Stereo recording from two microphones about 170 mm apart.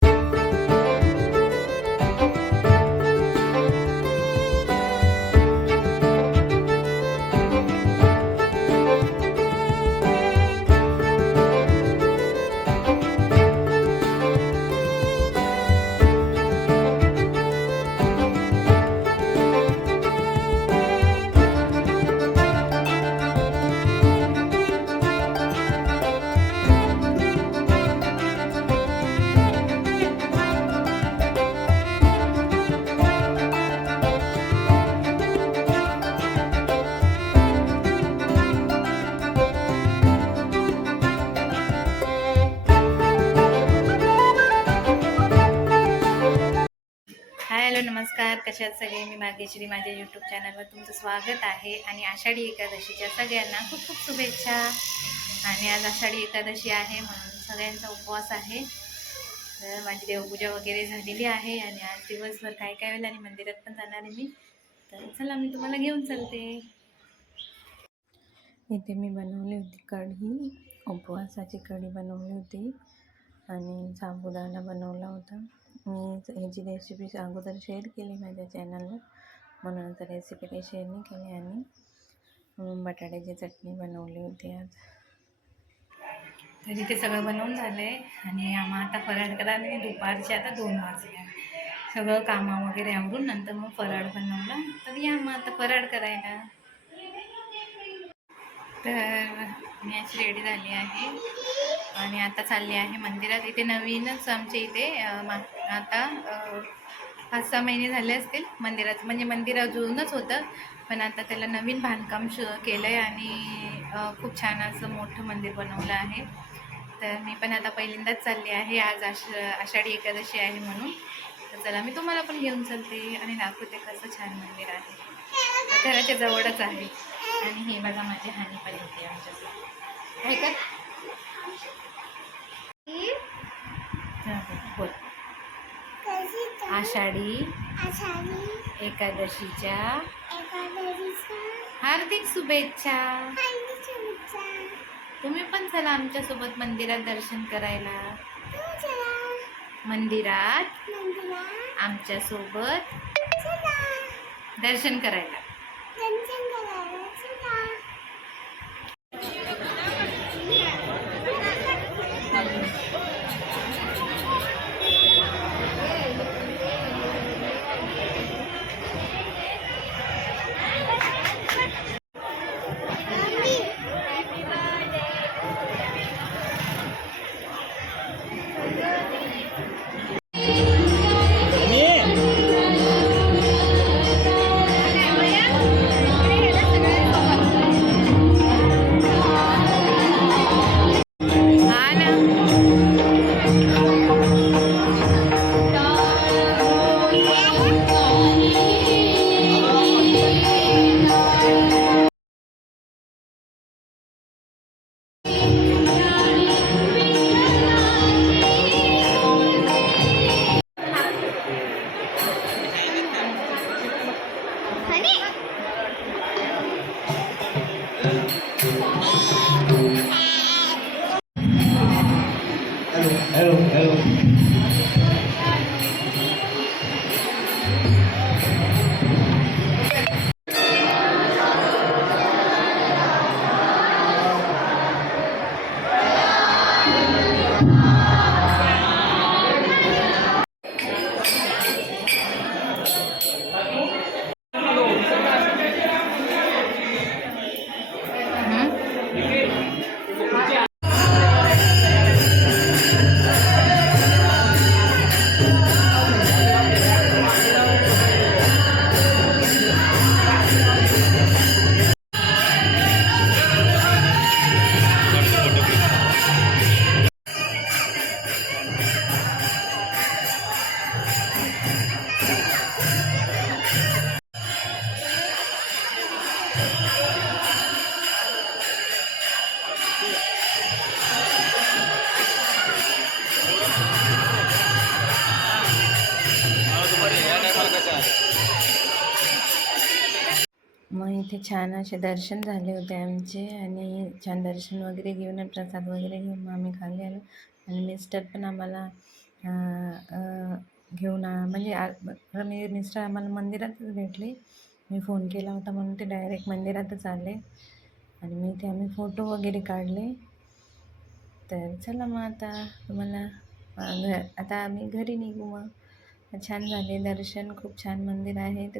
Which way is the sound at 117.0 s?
Centre (ahead or behind).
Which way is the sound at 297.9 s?
5° right (ahead or behind).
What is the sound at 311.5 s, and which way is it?
A woman's voice, 5° right (ahead or behind).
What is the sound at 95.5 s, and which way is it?
A woman's voice, 5° right (ahead or behind).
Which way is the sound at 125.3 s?
35° left (ahead or behind).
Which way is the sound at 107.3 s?
Centre (ahead or behind).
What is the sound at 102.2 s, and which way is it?
A woman's voice, centre (ahead or behind).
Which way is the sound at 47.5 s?
Centre (ahead or behind).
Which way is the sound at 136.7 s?
15° right (ahead or behind).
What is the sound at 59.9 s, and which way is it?
Speech, 5° right (ahead or behind).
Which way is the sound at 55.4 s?
5° right (ahead or behind).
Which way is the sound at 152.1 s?
10° right (ahead or behind).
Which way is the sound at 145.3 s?
15° right (ahead or behind).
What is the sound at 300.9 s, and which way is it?
A woman's voice, 5° right (ahead or behind).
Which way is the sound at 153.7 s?
Centre (ahead or behind).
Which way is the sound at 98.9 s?
5° left (ahead or behind).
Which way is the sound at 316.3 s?
5° right (ahead or behind).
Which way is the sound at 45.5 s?
Centre (ahead or behind).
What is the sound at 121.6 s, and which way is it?
A woman's voice, centre (ahead or behind).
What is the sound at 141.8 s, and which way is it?
A woman's voice, 10° right (ahead or behind).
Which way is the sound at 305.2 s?
5° right (ahead or behind).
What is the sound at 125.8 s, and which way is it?
A woman's voice, centre (ahead or behind).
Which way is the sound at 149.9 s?
10° right (ahead or behind).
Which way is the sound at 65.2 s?
5° right (ahead or behind).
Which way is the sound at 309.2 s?
Centre (ahead or behind).